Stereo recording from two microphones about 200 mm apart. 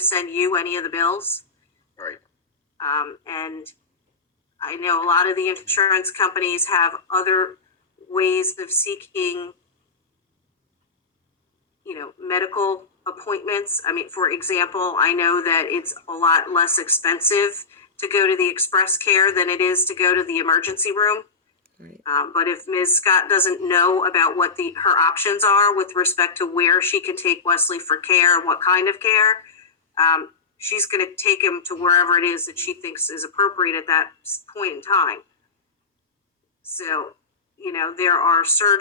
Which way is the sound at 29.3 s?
25° left (ahead or behind).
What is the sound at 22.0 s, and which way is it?
Speech, 15° left (ahead or behind).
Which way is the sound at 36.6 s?
10° left (ahead or behind).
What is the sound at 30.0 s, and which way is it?
Speech, 15° left (ahead or behind).